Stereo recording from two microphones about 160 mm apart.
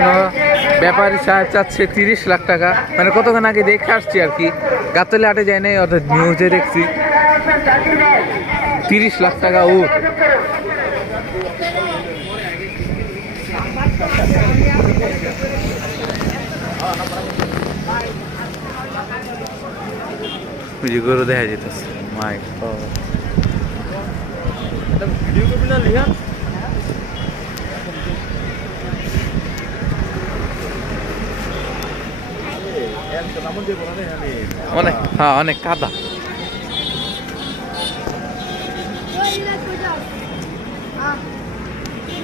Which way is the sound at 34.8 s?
25° right (ahead or behind).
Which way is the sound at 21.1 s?
15° right (ahead or behind).